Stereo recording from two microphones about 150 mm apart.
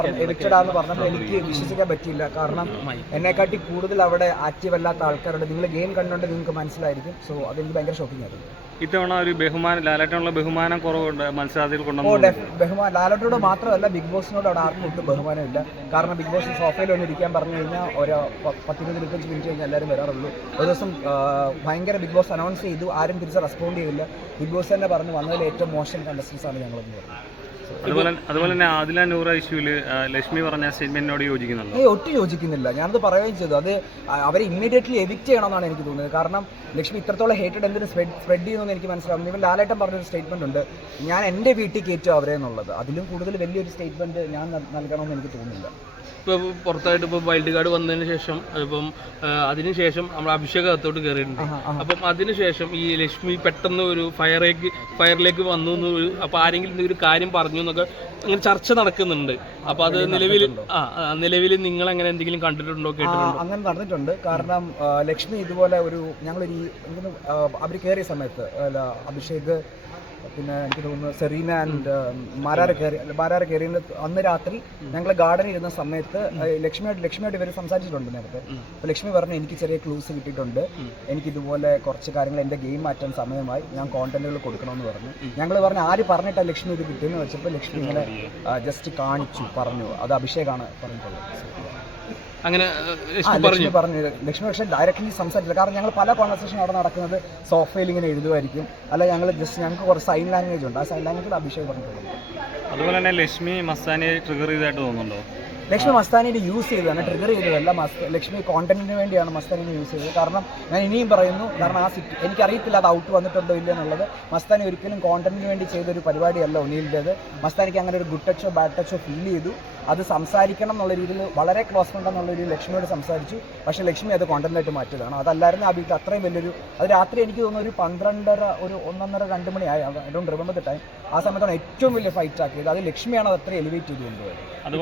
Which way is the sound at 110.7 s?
30° left (ahead or behind).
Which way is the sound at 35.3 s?
35° left (ahead or behind).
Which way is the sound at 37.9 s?
20° left (ahead or behind).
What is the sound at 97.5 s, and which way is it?
Speech, 30° left (ahead or behind).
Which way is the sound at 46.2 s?
20° left (ahead or behind).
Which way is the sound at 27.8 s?
5° left (ahead or behind).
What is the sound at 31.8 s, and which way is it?
Speech, 35° left (ahead or behind).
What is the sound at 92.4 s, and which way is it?
Speech, 40° left (ahead or behind).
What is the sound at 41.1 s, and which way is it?
Speech, 15° left (ahead or behind).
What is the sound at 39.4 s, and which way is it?
Speech, 30° left (ahead or behind).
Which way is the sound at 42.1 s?
30° left (ahead or behind).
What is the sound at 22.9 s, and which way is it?
Speech, 35° left (ahead or behind).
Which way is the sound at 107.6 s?
25° left (ahead or behind).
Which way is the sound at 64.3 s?
30° left (ahead or behind).